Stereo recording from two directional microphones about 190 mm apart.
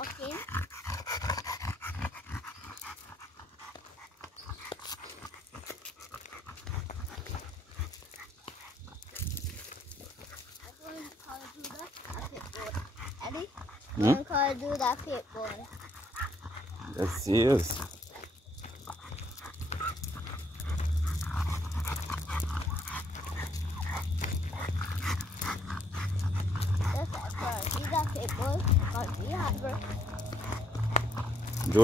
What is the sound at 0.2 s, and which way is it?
Dog, 10° left (ahead or behind).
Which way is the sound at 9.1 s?
10° left (ahead or behind).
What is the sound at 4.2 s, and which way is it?
Dog, 20° left (ahead or behind).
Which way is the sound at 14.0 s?
10° right (ahead or behind).